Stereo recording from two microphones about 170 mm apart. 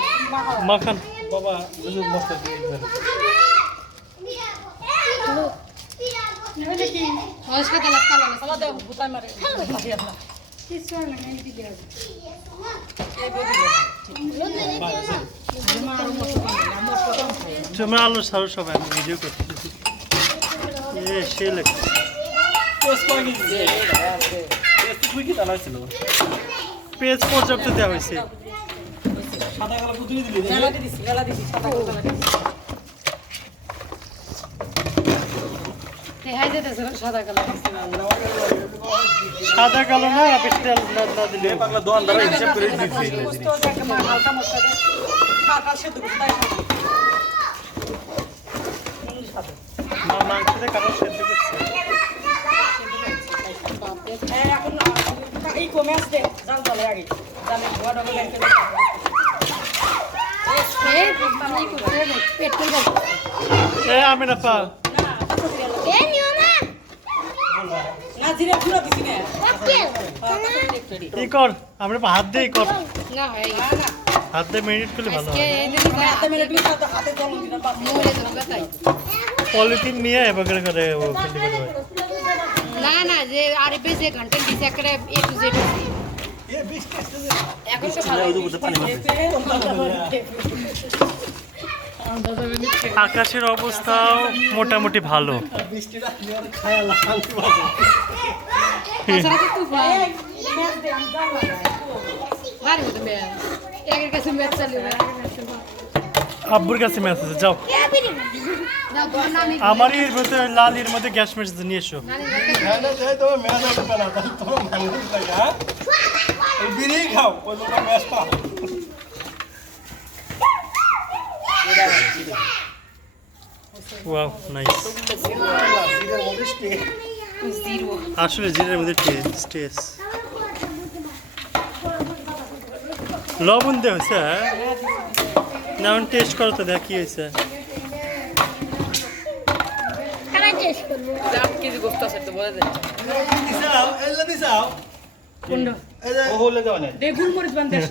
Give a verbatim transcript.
Makan. Baba özür masa değil. Başka da lakala. Hala da butay mare. Kiss var mı? Ne diyor? তোমরা আলো সারো সবাই আমি video করতেছি এ সেই লাগে পোস্ট করে দিয়েছে ফেসবুকে কি দালা ছিল পেজ পর্যন্ত দেওয়া হয়েছে সাদা কালো পুতুলি দিলি গালা দিছি গালা দিছি সাদা কালো গালা দিছি তে হাই যেতে সাদা কালো দিছি সাদা কালো না পেস্টেল না না দিলে পাগলা দোকানদার হিসাব করে দিছি বুঝতো যে মা হালকা মশলা দে কাকা সে দুটো তাই সাদা মা মাংস দিয়ে কাটা সেদ্ধ করছে বাপরে এই এখন এই কমেন্টস দে জাল জালে আগে জালে ধোয়া ডবল রেখে দে এই পানি করতে পেট্রোল দাও এ আমি না পা না এ নিও না না জিরে পুরো দিছি না কি কর আমরা হাত দেই কর না হয় না হাত দিয়ে মিনিট করলে ভালো হয় হাতে মিনিট দিলে তো হাতে জল দিনা বাপ মোরে ধরবা তাই পলিথিন নিয়ে বগরে করে ও ফেলি করে না না যে আরে বেজে ঘন্টা দিছে একরে এ টু জেড আছে এ বিশ টেস্ট এখন তো ভালো ওই পানি আকাশের অবস্থাও মোটামুটি ভালো বৃষ্টিটা নিয়ে খায়ালা শান্তি পাবো আচ্ছা তো তুফান ম্যাচ দে আমি যা লাগাই বাড়ি মত ম্যাচ একের কাছে ম্যাচ চলে আব্বুর কাছে ম্যাচ আছে যাও আমারই এর মধ্যে লালির মধ্যে গ্যাস মেশিন নিয়ে এসো না না যাই তো ম্যাচ আছে না তো ম্যাচ লাগা এই বিড়ি খাও ওই লোক ম্যাচ পাও ওয়াও নাইস জিরো আসলে জিরের মধ্যে স্টেস লবণ দেওয়া হয়েছে না টেস্ট করো তো দেখ কি হয়েছে কোনটা এই যে ও হলে যাও না দে গুলমরিচ বানতে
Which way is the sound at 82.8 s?
50° left (ahead or behind).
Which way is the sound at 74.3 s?
Centre (ahead or behind).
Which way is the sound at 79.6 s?
5° left (ahead or behind).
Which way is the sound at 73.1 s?
45° left (ahead or behind).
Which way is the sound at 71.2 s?
5° left (ahead or behind).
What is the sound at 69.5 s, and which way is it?
A child's voice, 65° left (ahead or behind).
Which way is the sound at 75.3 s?
45° left (ahead or behind).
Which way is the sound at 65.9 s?
65° left (ahead or behind).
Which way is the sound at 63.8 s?
Centre (ahead or behind).